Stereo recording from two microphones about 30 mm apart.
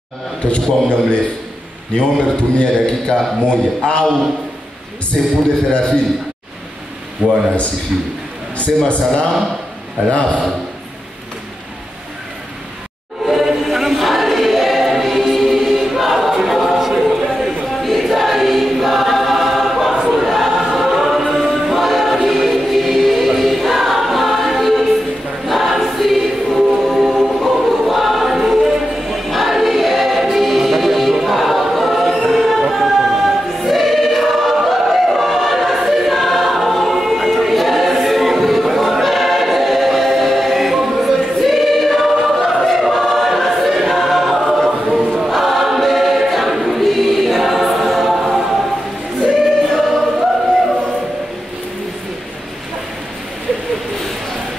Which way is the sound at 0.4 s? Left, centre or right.
Left.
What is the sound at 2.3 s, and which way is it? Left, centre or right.
A man's voice, left.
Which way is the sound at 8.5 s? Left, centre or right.
Left.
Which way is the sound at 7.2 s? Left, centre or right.
Right.